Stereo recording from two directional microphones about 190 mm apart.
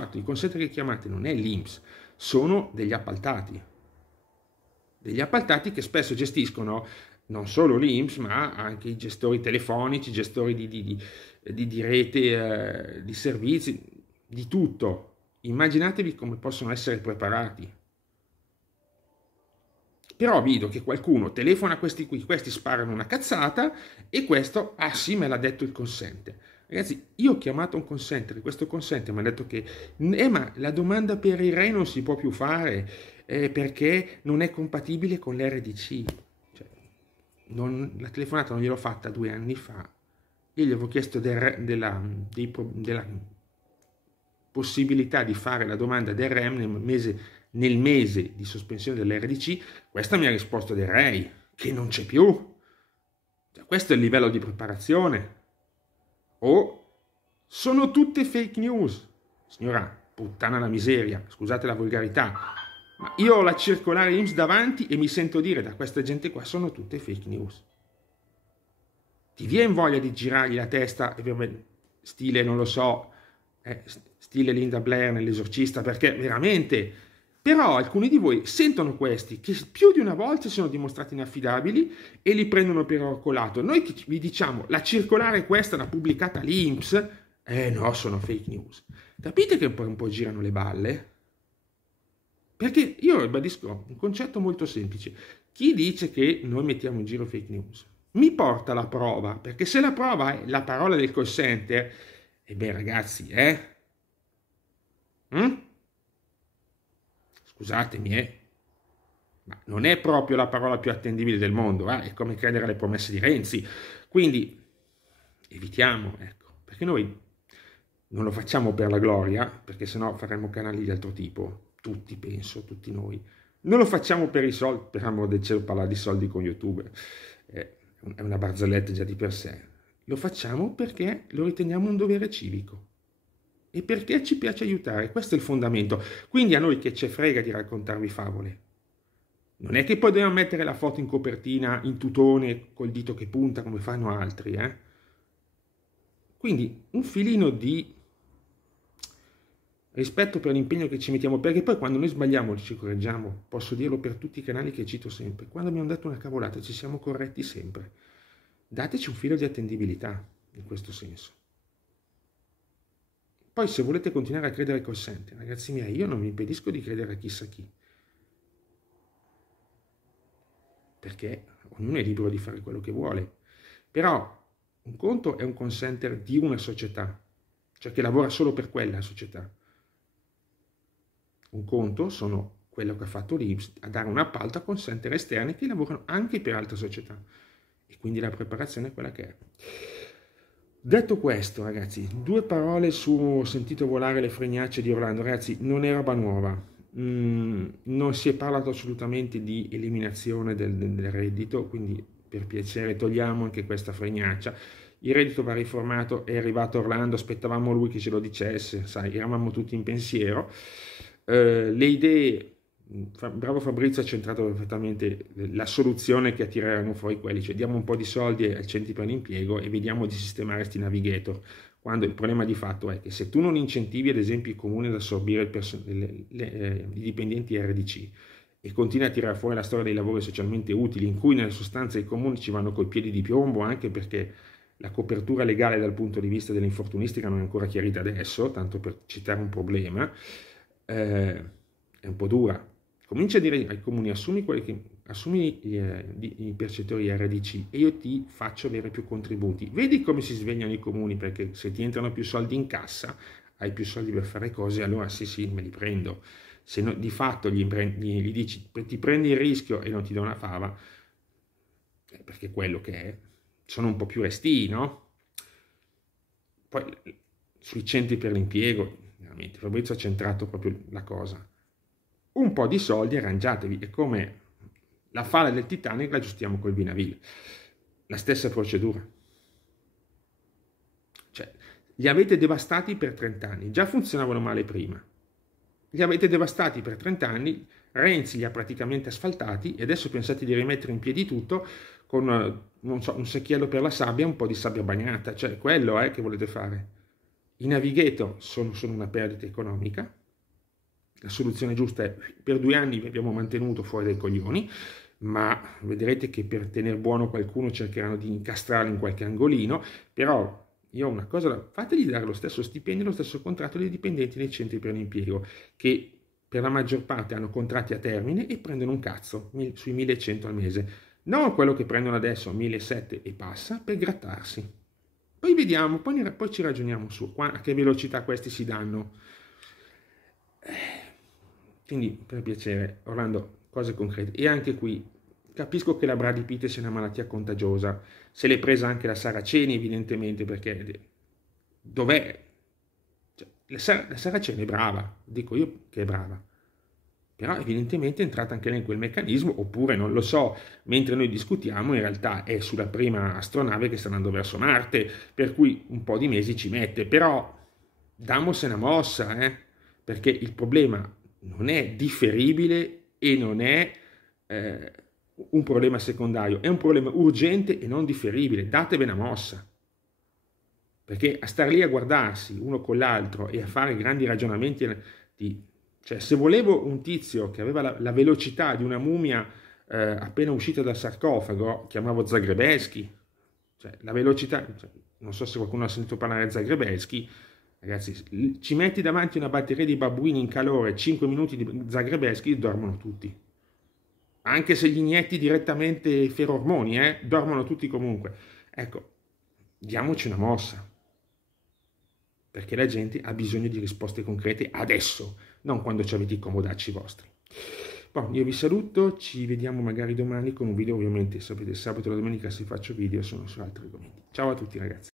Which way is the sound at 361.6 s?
5° left (ahead or behind).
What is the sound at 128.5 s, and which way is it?
Speech, 5° left (ahead or behind).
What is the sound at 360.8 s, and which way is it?
Speech, 20° left (ahead or behind).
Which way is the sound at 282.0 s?
5° left (ahead or behind).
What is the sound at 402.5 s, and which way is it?
Speech, 5° left (ahead or behind).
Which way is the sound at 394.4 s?
5° left (ahead or behind).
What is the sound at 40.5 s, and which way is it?
Speech, centre (ahead or behind).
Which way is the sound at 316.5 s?
5° left (ahead or behind).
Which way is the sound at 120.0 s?
20° left (ahead or behind).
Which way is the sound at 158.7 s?
5° left (ahead or behind).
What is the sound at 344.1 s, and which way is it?
Speech, 5° left (ahead or behind).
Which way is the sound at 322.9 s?
5° left (ahead or behind).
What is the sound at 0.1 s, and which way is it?
Speech, centre (ahead or behind).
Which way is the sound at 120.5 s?
5° left (ahead or behind).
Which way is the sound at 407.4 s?
5° left (ahead or behind).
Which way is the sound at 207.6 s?
5° left (ahead or behind).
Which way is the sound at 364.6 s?
30° left (ahead or behind).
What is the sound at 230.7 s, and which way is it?
Speech, 5° left (ahead or behind).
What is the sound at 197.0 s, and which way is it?
Speech, centre (ahead or behind).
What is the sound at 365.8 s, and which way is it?
A man's voice, 5° left (ahead or behind).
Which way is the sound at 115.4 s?
5° left (ahead or behind).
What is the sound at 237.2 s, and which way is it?
Speech, 20° left (ahead or behind).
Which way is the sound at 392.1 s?
5° left (ahead or behind).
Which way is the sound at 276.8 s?
5° left (ahead or behind).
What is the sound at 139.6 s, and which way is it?
Speech, 5° left (ahead or behind).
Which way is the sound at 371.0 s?
5° left (ahead or behind).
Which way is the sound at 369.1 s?
5° left (ahead or behind).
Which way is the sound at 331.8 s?
5° left (ahead or behind).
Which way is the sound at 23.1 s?
5° left (ahead or behind).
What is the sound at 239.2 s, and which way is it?
Speech, 25° left (ahead or behind).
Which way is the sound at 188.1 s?
10° left (ahead or behind).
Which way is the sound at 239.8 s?
5° left (ahead or behind).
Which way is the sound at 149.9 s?
5° left (ahead or behind).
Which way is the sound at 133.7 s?
5° left (ahead or behind).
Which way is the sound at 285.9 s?
5° left (ahead or behind).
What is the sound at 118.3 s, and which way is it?
Speech, 5° left (ahead or behind).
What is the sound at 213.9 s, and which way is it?
Speech, 5° left (ahead or behind).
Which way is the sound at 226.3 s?
5° left (ahead or behind).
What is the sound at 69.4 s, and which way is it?
Speech, centre (ahead or behind).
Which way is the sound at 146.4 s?
5° left (ahead or behind).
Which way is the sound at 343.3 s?
5° left (ahead or behind).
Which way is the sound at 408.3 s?
5° left (ahead or behind).